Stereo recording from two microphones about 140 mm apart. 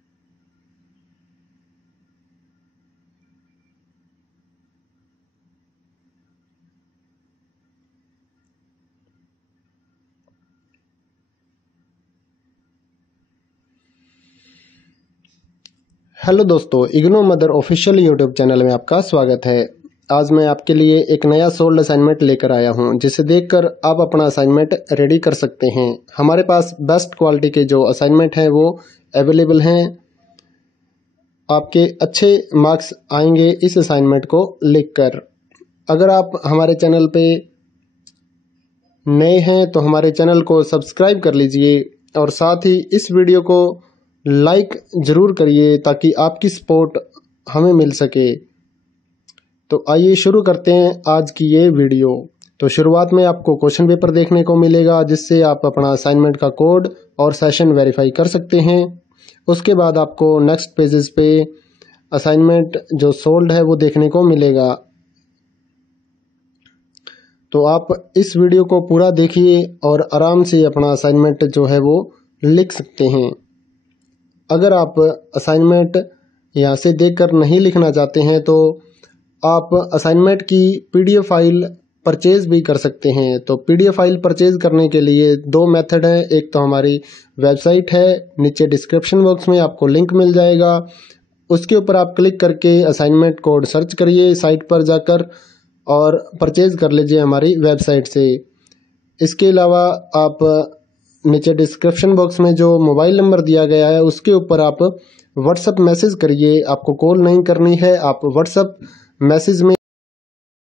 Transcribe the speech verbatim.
Hello दोस्तों, IGNOU mother official YouTube channel में आपका स्वागत है। आज मैं आपके लिए एक नया सोल्ड असाइनमेंट लेकर आया हूं, जिसे देखकर आप अपना असाइनमेंट रेडी कर सकते हैं। हमारे पास बेस्ट क्वालिटी के जो असाइनमेंट हैं वो अवेलेबल हैं। आपके अच्छे मार्क्स आएंगे इस असाइनमेंट को लिखकर। अगर आप हमारे चैनल पे नए हैं तो हमारे चैनल को सब्सक्राइब कर लीजिए और साथ ही इस वीडियो को लाइक ज़रूर करिए ताकि आपकी सपोर्ट हमें मिल सके। तो आइए शुरू करते हैं आज की ये वीडियो। तो शुरुआत में आपको क्वेश्चन पेपर देखने को मिलेगा, जिससे आप अपना असाइनमेंट का कोड और सेशन वेरीफाई कर सकते हैं। उसके बाद आपको नेक्स्ट पेजेस पे असाइनमेंट जो सोल्ड है वो देखने को मिलेगा। तो आप इस वीडियो को पूरा देखिए और आराम से अपना असाइनमेंट जो है वो लिख सकते हैं। अगर आप असाइनमेंट यहाँ से देखकर नहीं लिखना चाहते हैं तो आप असाइनमेंट की पीडीएफ फाइल परचेज भी कर सकते हैं। तो पीडीएफ फाइल परचेज करने के लिए दो मेथड हैं। एक तो हमारी वेबसाइट है, नीचे डिस्क्रिप्शन बॉक्स में आपको लिंक मिल जाएगा। उसके ऊपर आप क्लिक करके असाइनमेंट कोड सर्च करिए साइट पर जाकर और परचेज कर लीजिए हमारी वेबसाइट से। इसके अलावा आप नीचे डिस्क्रिप्शन बॉक्स में जो मोबाइल नंबर दिया गया है उसके ऊपर आप व्हाट्सएप मैसेज करिए। आपको कॉल नहीं करनी है, आप व्हाट्सएप मैसेज में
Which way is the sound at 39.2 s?
30° left (ahead or behind).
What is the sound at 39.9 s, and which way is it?
Speech, 25° left (ahead or behind).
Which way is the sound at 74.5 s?
30° left (ahead or behind).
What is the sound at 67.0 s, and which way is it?
Speech, 25° left (ahead or behind).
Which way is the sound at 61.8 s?
30° left (ahead or behind).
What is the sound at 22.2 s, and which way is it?
A man's voice, 30° left (ahead or behind).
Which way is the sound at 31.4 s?
35° left (ahead or behind).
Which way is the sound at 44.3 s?
30° left (ahead or behind).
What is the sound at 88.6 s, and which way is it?
Speech, 30° left (ahead or behind).